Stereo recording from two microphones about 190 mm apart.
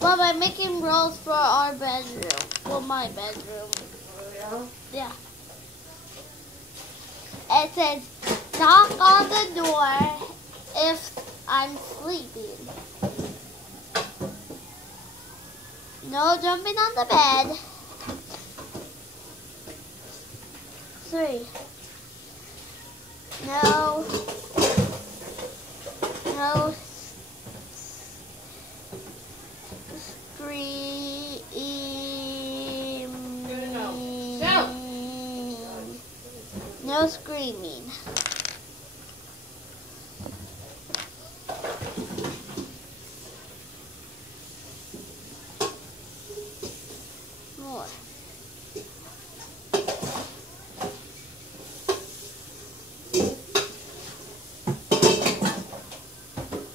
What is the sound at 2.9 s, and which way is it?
A child's voice, 15° left (ahead or behind).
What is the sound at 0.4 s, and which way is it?
Child singing, 15° right (ahead or behind).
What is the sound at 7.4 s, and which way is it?
A child's voice, 15° left (ahead or behind).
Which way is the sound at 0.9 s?
15° left (ahead or behind).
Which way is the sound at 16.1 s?
15° left (ahead or behind).